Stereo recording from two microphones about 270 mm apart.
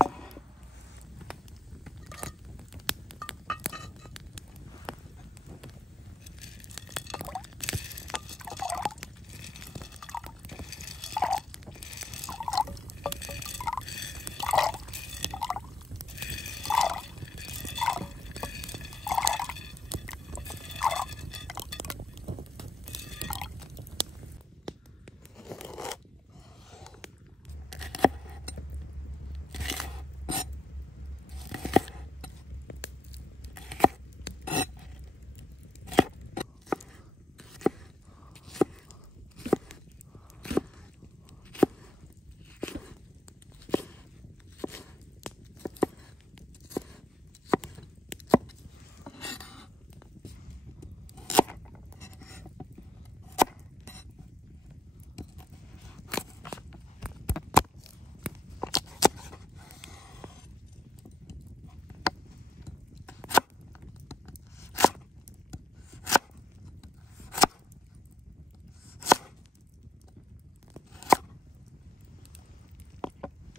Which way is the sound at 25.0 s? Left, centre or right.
Centre.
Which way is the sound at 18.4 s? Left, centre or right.
Centre.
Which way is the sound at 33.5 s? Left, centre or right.
Centre.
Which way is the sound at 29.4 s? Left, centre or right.
Centre.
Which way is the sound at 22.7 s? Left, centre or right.
Centre.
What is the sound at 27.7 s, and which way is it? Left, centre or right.
Scissors, centre.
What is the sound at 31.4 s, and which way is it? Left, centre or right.
Crunch, centre.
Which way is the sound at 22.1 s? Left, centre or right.
Right.